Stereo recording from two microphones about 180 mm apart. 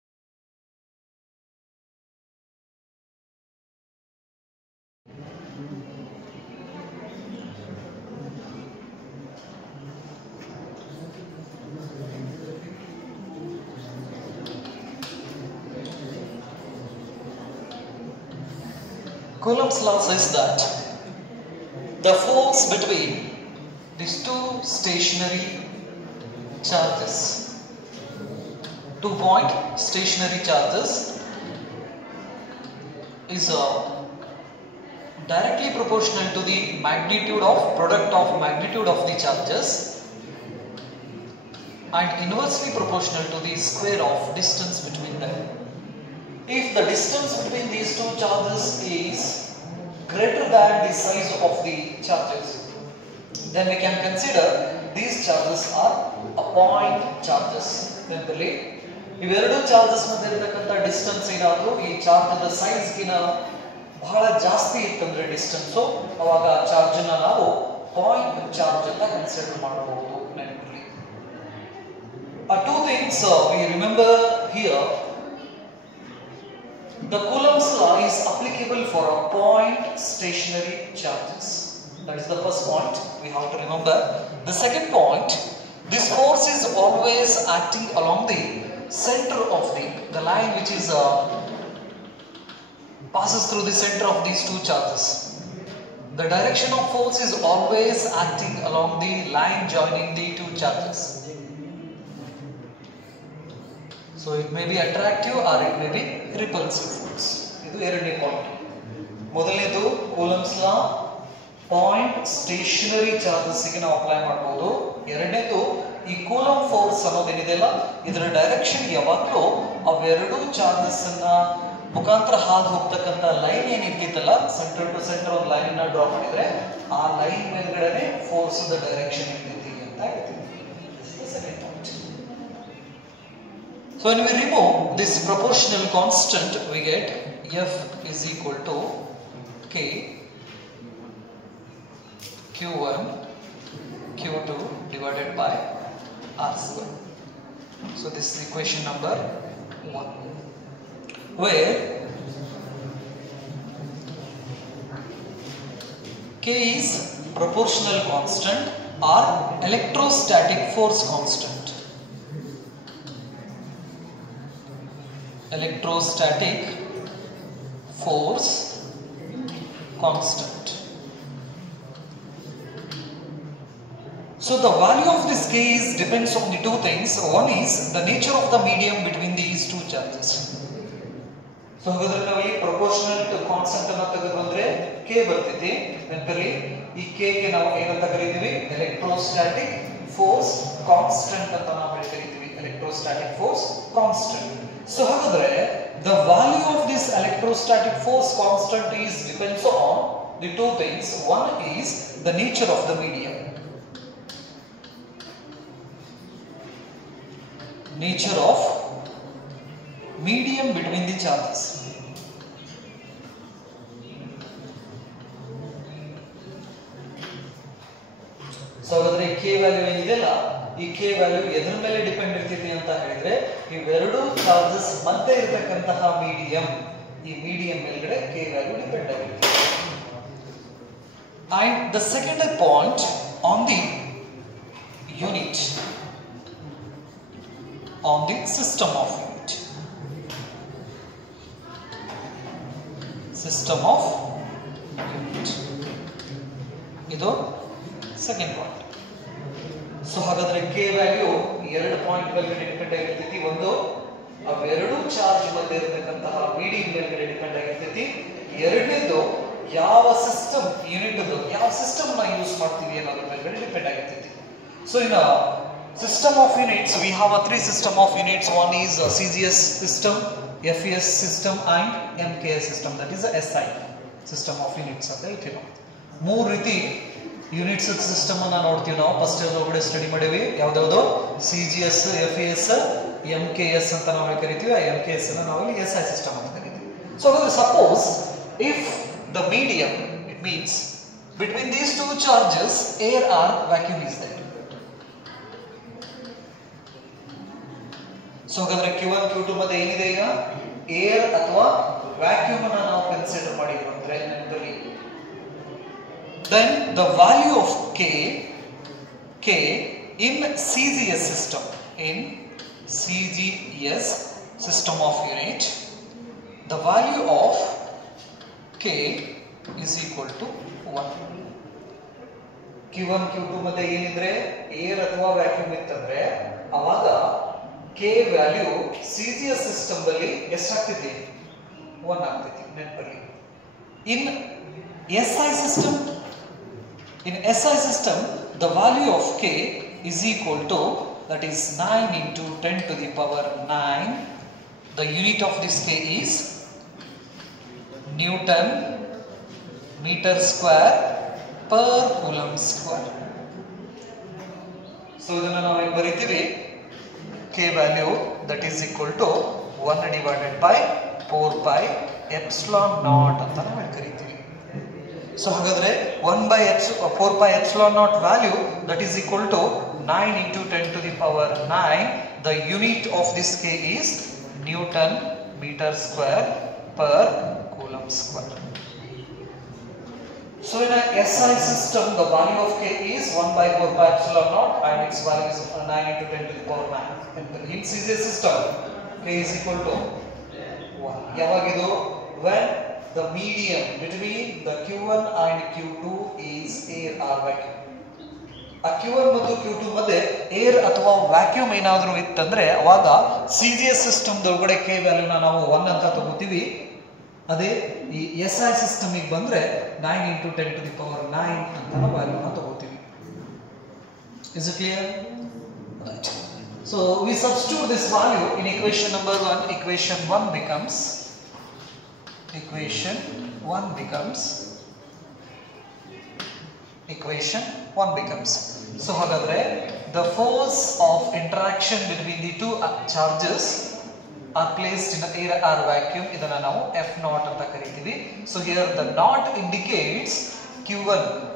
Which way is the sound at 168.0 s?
25° right (ahead or behind).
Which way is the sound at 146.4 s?
25° right (ahead or behind).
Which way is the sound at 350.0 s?
25° right (ahead or behind).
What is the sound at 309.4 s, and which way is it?
A woman's voice, 35° right (ahead or behind).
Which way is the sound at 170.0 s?
25° right (ahead or behind).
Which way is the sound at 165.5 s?
30° right (ahead or behind).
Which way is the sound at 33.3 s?
30° right (ahead or behind).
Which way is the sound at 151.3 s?
30° right (ahead or behind).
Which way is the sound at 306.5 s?
35° right (ahead or behind).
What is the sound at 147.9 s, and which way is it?
A man's voice, 25° right (ahead or behind).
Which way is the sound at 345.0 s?
30° right (ahead or behind).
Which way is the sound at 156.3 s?
30° right (ahead or behind).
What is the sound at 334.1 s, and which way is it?
A man's voice, 35° right (ahead or behind).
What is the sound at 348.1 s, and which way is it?
A man's voice, 25° right (ahead or behind).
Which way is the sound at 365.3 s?
25° right (ahead or behind).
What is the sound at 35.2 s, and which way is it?
A man's voice, 25° right (ahead or behind).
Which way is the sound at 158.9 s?
30° right (ahead or behind).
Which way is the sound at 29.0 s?
25° right (ahead or behind).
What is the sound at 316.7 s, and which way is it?
A man's voice, 25° right (ahead or behind).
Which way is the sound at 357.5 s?
20° right (ahead or behind).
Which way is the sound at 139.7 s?
30° right (ahead or behind).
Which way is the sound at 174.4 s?
35° right (ahead or behind).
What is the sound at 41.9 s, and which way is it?
A man's voice, 25° right (ahead or behind).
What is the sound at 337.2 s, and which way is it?
A man's voice, 35° right (ahead or behind).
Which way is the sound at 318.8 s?
25° right (ahead or behind).